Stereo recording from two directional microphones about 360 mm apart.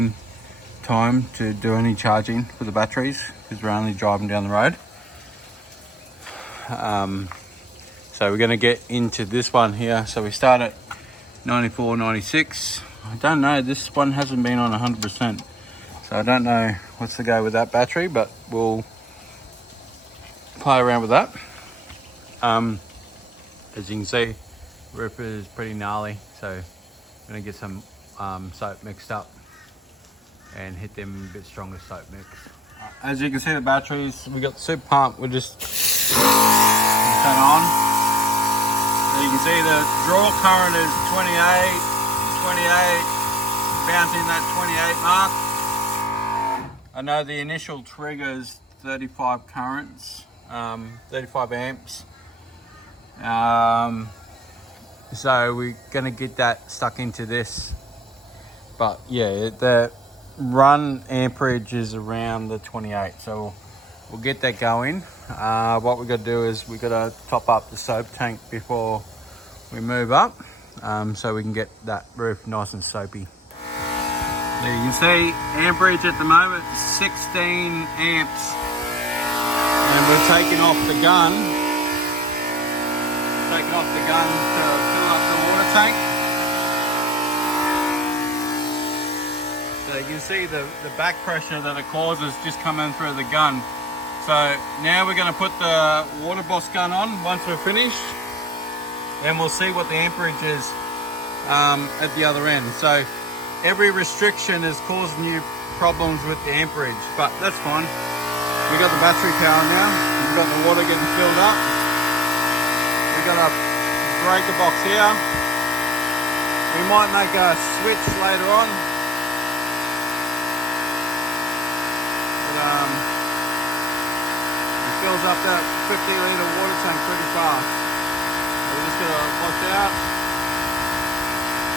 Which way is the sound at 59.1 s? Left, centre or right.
Centre.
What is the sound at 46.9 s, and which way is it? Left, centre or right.
Speech, centre.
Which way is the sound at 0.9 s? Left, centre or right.
Centre.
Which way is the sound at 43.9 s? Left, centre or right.
Centre.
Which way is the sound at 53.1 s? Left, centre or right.
Centre.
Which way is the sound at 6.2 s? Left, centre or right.
Centre.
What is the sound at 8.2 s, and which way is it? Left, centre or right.
Speech, centre.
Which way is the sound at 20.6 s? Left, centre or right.
Centre.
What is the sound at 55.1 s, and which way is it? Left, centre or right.
Speech, centre.